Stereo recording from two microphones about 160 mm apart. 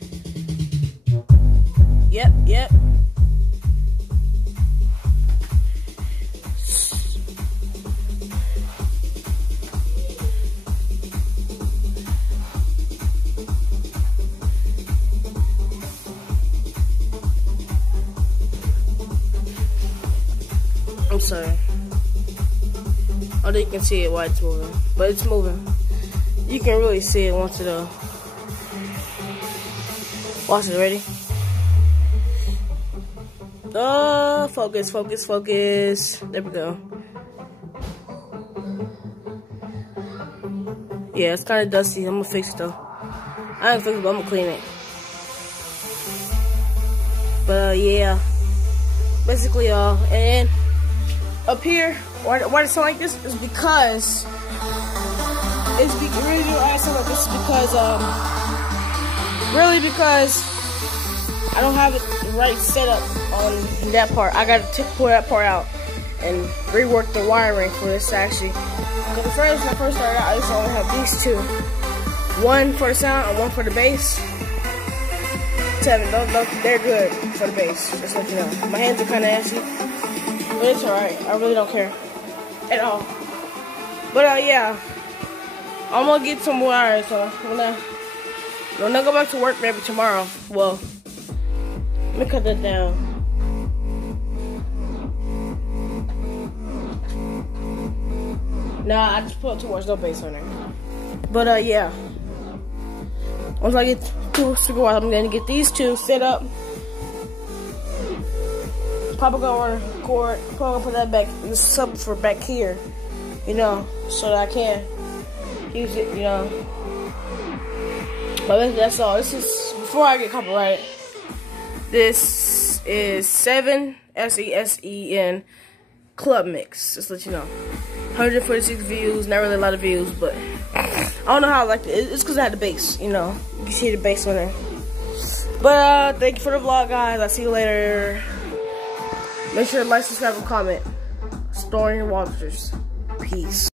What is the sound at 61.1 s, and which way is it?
Music, 35° left (ahead or behind).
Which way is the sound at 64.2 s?
15° left (ahead or behind).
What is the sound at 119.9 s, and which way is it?
Speech, 25° right (ahead or behind).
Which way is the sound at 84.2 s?
15° left (ahead or behind).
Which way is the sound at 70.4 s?
20° left (ahead or behind).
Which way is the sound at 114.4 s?
30° left (ahead or behind).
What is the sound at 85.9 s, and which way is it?
Speech, centre (ahead or behind).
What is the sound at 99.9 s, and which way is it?
Speech, 30° left (ahead or behind).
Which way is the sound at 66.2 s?
20° left (ahead or behind).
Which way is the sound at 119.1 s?
30° right (ahead or behind).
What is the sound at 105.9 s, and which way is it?
Speech, 15° right (ahead or behind).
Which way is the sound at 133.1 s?
15° left (ahead or behind).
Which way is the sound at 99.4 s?
40° left (ahead or behind).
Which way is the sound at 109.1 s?
30° left (ahead or behind).